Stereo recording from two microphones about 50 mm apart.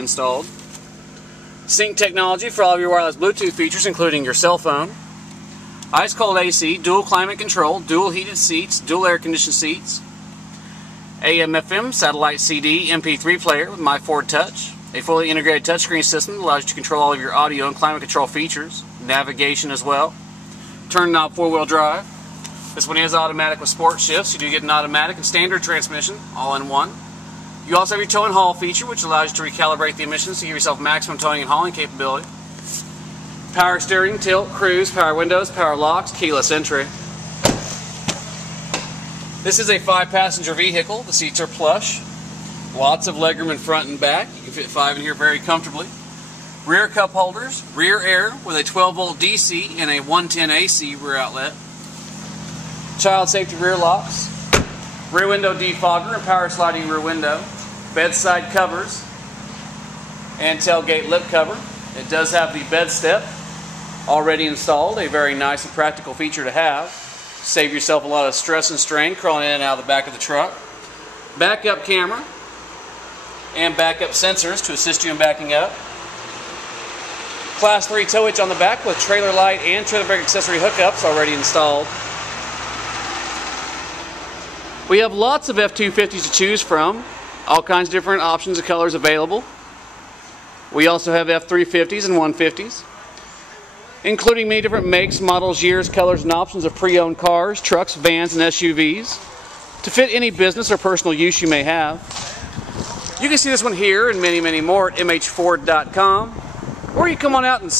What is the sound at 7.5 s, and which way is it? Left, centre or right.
Speech, right.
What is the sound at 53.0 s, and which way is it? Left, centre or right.
Speech, left.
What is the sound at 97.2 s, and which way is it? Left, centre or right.
Speech, centre.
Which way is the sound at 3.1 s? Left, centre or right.
Right.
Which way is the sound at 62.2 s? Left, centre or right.
Centre.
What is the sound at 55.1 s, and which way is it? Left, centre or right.
Speech, left.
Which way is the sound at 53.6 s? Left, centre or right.
Left.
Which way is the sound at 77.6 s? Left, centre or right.
Left.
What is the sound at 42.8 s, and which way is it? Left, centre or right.
Speech, left.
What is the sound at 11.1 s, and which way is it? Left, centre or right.
Speech, right.